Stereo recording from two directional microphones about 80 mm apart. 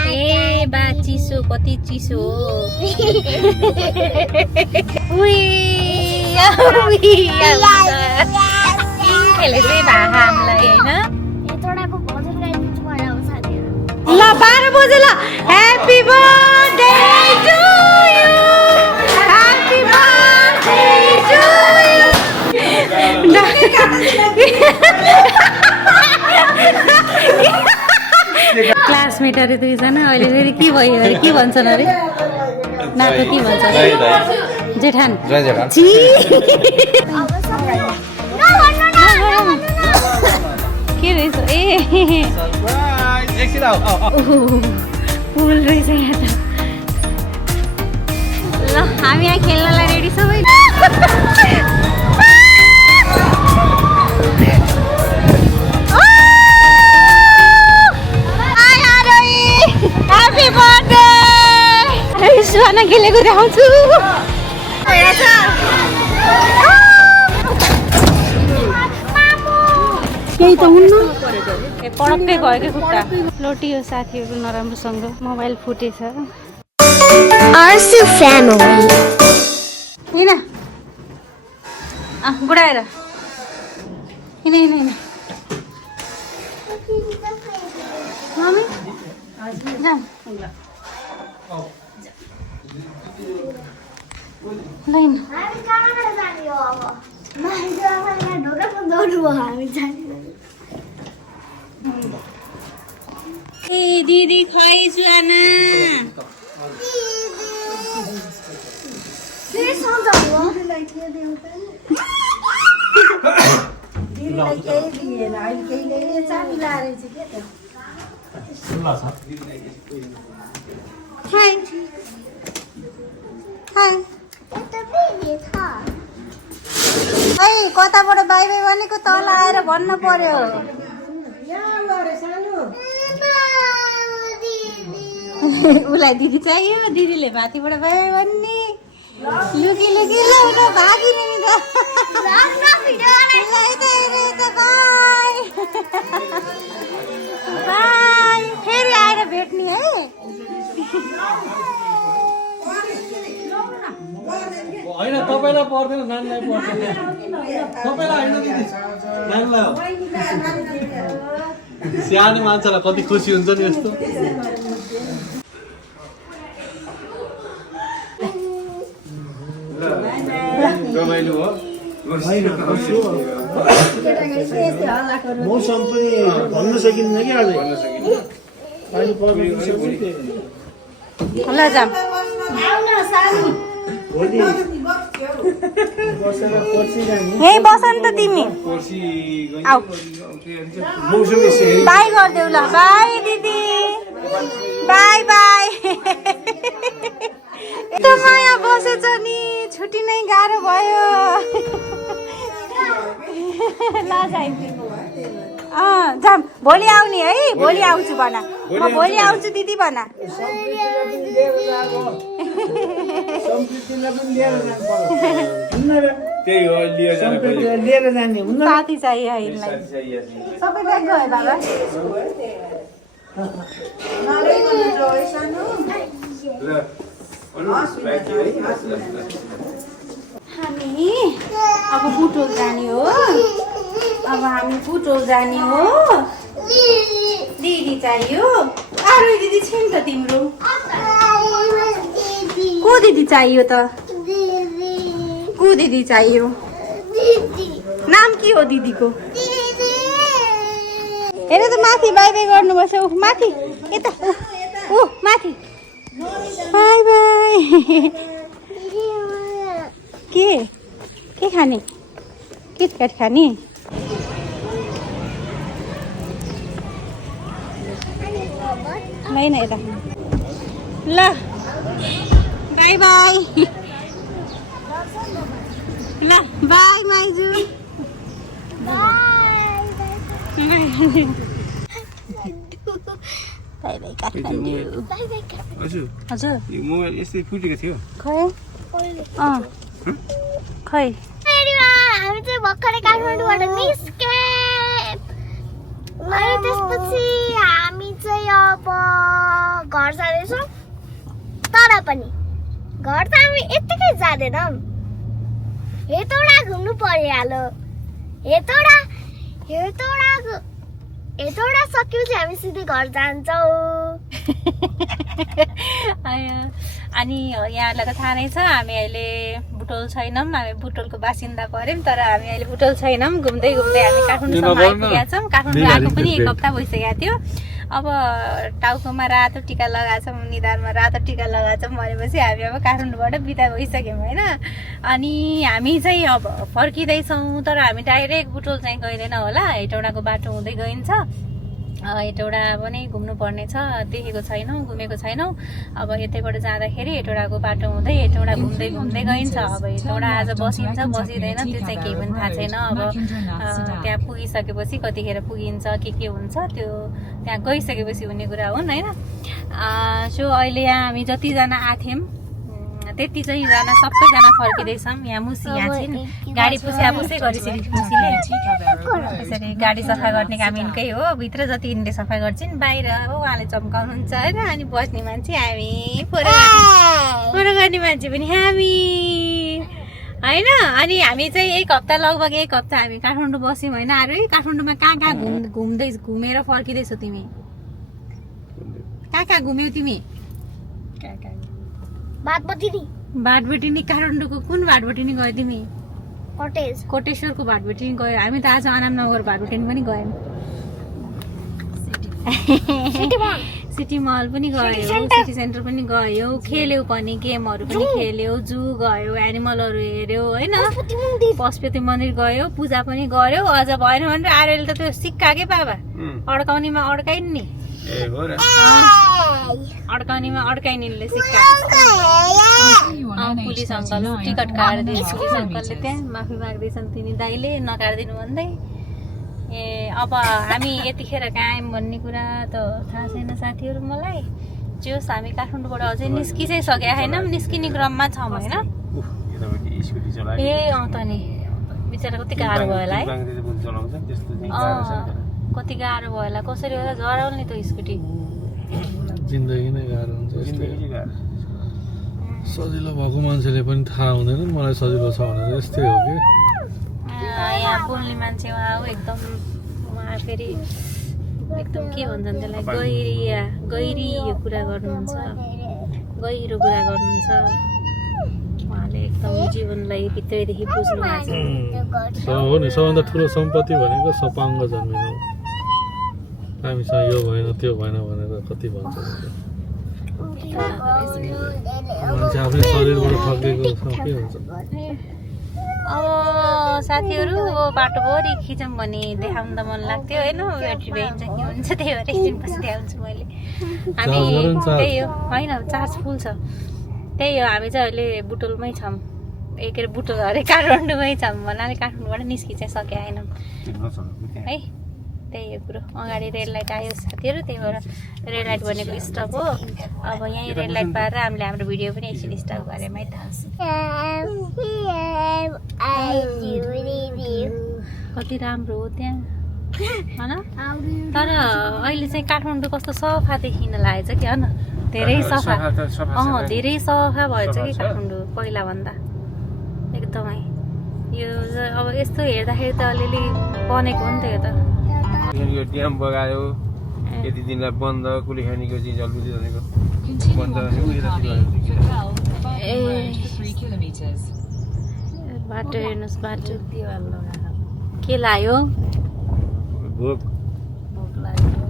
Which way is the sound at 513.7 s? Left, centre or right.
Centre.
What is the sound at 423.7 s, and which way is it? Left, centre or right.
A woman's voice, centre.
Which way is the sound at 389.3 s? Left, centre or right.
Right.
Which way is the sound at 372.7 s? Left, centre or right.
Right.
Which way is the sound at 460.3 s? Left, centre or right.
Centre.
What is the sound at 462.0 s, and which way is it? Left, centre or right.
Speech, centre.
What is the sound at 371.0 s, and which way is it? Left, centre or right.
Speech, centre.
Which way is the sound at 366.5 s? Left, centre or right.
Centre.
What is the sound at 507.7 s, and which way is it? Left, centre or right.
Speech, right.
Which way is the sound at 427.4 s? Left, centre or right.
Right.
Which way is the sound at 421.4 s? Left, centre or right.
Right.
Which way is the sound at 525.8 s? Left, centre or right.
Centre.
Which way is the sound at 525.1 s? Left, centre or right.
Centre.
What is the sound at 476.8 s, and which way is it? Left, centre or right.
Speech, left.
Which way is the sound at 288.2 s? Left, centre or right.
Right.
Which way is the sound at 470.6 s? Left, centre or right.
Centre.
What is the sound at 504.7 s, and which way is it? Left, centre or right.
Child singing, centre.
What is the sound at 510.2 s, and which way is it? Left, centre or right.
Speech, right.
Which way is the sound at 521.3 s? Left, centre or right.
Centre.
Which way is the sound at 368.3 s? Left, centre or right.
Right.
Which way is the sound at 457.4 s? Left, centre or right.
Centre.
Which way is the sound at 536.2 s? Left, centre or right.
Centre.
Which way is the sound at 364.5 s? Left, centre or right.
Centre.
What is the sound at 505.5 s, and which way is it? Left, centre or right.
Speech, centre.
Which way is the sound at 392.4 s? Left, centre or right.
Centre.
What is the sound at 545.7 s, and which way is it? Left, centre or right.
Speech, centre.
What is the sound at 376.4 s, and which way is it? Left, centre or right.
Speech, centre.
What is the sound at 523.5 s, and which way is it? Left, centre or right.
Speech, right.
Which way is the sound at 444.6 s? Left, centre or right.
Centre.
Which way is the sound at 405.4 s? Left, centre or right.
Right.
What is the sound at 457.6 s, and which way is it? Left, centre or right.
Speech, right.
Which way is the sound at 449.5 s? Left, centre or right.
Left.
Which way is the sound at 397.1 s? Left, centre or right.
Right.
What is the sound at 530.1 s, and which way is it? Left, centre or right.
Vehicle, centre.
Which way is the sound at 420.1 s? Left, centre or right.
Centre.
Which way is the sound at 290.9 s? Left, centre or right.
Centre.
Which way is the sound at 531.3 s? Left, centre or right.
Left.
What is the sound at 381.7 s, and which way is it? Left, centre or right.
A woman's voice, centre.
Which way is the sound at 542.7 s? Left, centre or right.
Centre.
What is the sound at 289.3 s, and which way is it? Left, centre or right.
Speech, centre.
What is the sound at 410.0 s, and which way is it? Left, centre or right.
Speech, right.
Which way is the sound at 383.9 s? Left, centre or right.
Right.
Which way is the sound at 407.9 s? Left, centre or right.
Right.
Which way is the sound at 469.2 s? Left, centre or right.
Right.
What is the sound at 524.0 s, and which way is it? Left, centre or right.
Speech, centre.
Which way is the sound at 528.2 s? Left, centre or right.
Left.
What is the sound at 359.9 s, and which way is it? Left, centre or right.
Speech, centre.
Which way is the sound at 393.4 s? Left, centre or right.
Right.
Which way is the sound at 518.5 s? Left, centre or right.
Centre.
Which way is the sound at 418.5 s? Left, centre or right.
Right.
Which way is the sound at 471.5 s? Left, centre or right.
Left.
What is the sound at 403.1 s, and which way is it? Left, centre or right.
Speech, centre.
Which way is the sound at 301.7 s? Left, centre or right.
Centre.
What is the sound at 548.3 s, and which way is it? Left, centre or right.
Speech, centre.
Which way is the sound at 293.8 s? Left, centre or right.
Centre.